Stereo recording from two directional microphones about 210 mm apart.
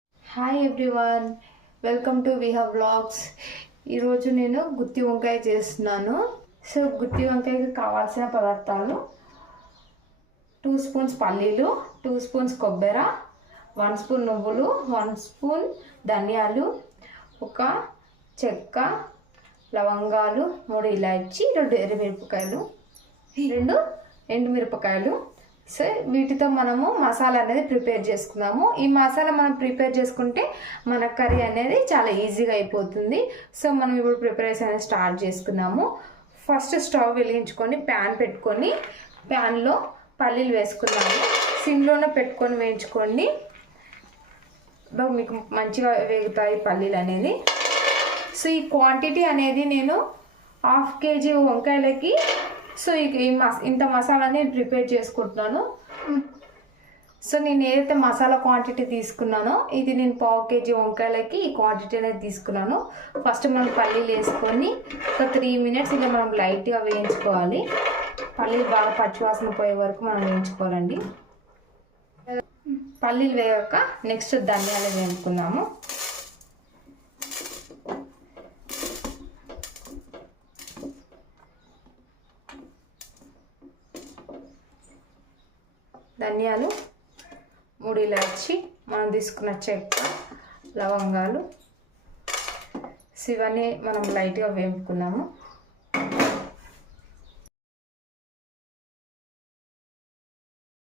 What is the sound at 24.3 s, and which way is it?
A woman's voice, 30° right (ahead or behind).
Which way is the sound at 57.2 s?
40° right (ahead or behind).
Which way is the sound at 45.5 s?
40° right (ahead or behind).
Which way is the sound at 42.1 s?
45° right (ahead or behind).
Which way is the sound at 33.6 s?
40° right (ahead or behind).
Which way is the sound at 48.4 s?
45° right (ahead or behind).